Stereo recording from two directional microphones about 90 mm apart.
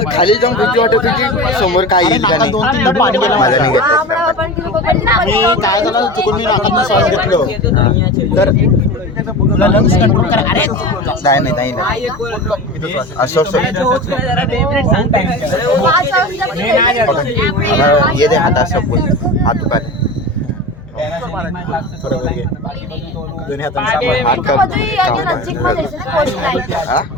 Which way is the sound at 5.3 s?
35° left (ahead or behind).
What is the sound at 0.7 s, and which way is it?
Speech, 60° left (ahead or behind).